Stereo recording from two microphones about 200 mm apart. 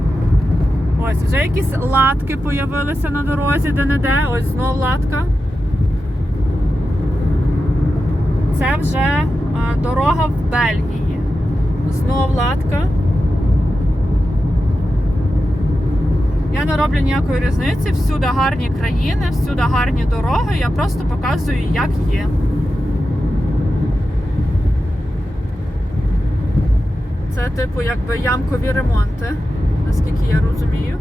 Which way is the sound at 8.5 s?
10° right (ahead or behind).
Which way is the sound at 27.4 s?
15° left (ahead or behind).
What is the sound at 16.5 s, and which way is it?
Speech, centre (ahead or behind).